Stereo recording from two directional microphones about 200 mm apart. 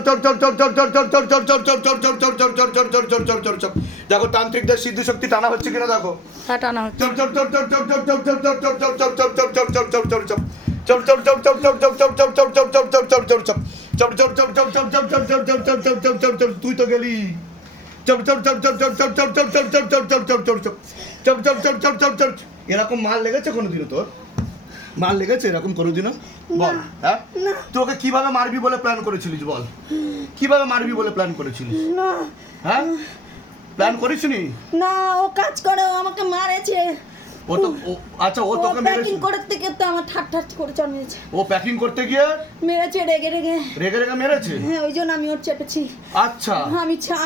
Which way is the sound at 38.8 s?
15° right (ahead or behind).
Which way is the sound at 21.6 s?
60° right (ahead or behind).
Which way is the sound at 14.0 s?
50° right (ahead or behind).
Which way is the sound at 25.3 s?
60° right (ahead or behind).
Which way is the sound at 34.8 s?
10° right (ahead or behind).